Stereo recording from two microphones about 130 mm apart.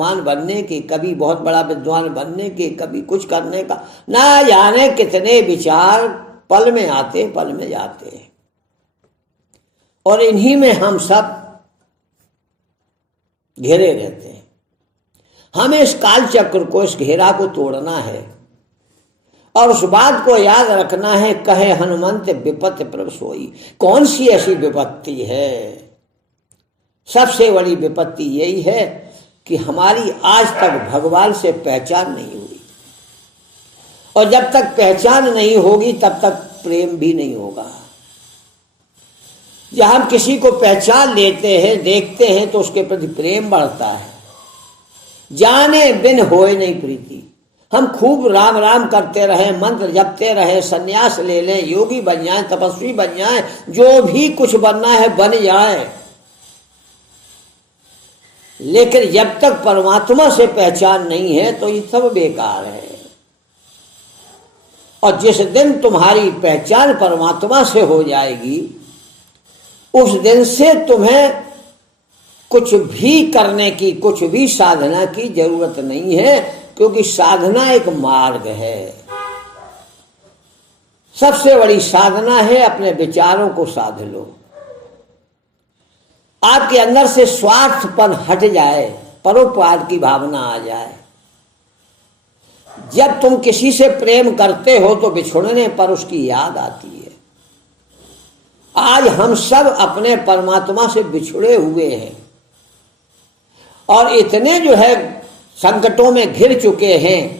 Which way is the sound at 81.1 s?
45° right (ahead or behind).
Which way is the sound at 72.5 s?
50° right (ahead or behind).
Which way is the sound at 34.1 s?
45° right (ahead or behind).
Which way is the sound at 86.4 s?
50° right (ahead or behind).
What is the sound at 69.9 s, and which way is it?
A woman's voice, 45° right (ahead or behind).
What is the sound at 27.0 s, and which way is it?
Speech, 50° right (ahead or behind).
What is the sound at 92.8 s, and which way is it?
A man's voice, 50° right (ahead or behind).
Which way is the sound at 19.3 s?
45° right (ahead or behind).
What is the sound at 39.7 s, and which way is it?
Speech, 50° right (ahead or behind).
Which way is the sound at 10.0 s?
45° right (ahead or behind).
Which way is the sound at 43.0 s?
45° right (ahead or behind).